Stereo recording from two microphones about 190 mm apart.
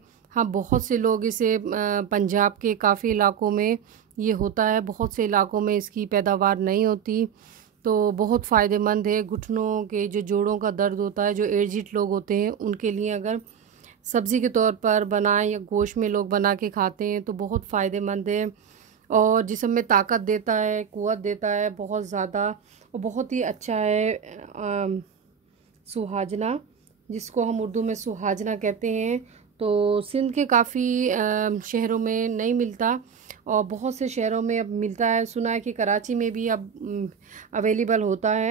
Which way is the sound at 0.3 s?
45° right (ahead or behind).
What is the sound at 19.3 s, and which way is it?
Speech, 45° right (ahead or behind).